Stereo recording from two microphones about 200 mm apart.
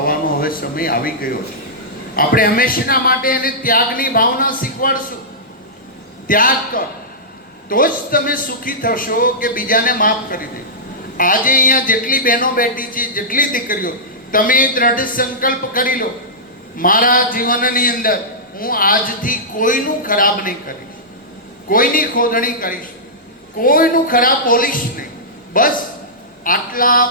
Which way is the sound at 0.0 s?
45° left (ahead or behind).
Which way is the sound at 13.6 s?
45° left (ahead or behind).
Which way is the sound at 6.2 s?
45° left (ahead or behind).